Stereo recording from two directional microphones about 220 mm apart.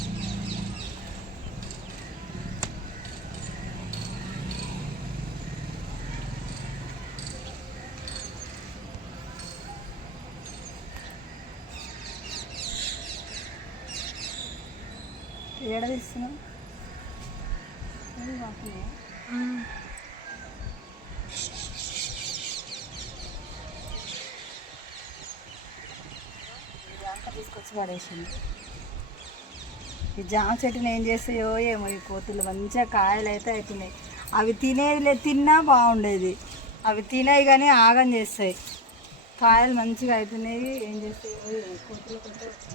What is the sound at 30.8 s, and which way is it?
A woman's voice, 45° left (ahead or behind).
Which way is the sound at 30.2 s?
30° left (ahead or behind).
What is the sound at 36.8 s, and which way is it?
A woman's voice, 50° left (ahead or behind).